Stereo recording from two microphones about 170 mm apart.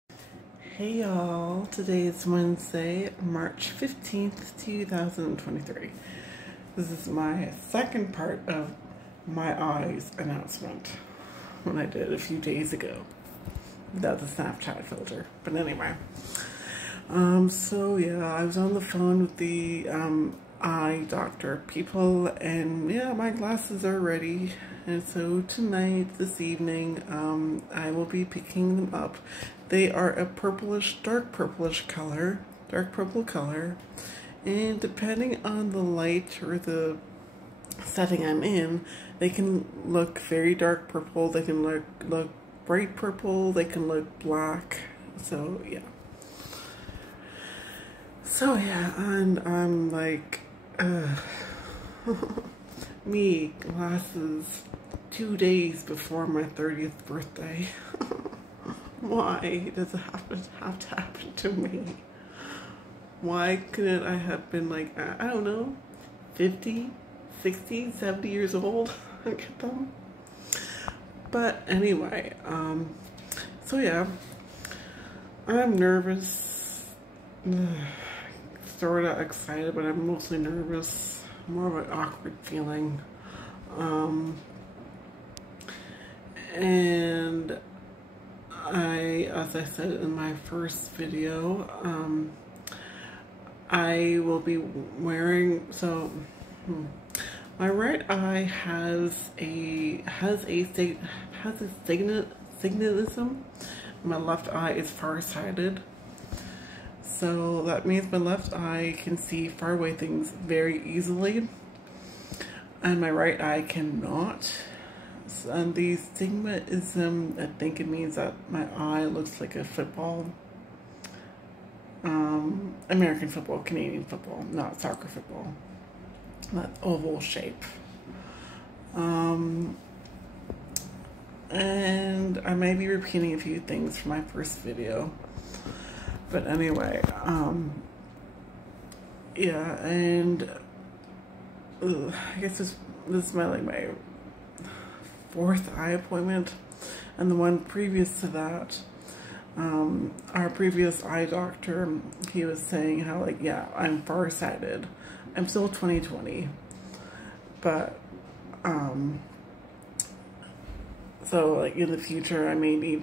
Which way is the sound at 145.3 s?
10° right (ahead or behind).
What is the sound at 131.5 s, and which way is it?
Speech, 15° right (ahead or behind).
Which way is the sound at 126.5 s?
10° right (ahead or behind).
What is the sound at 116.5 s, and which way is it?
Speech, 15° right (ahead or behind).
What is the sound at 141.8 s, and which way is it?
Speech, 10° right (ahead or behind).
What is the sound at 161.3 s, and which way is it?
Speech, 10° right (ahead or behind).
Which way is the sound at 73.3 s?
15° right (ahead or behind).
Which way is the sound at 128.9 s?
10° right (ahead or behind).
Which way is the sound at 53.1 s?
10° right (ahead or behind).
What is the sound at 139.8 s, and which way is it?
Speech, 10° right (ahead or behind).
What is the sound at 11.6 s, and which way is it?
Speech, 10° right (ahead or behind).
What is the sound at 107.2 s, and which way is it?
Speech, 10° right (ahead or behind).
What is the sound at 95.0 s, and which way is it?
Speech, 10° right (ahead or behind).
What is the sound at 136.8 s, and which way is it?
Speech, 20° right (ahead or behind).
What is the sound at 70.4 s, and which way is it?
Speech, 15° right (ahead or behind).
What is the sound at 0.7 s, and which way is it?
Speech, 10° right (ahead or behind).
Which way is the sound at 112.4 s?
10° right (ahead or behind).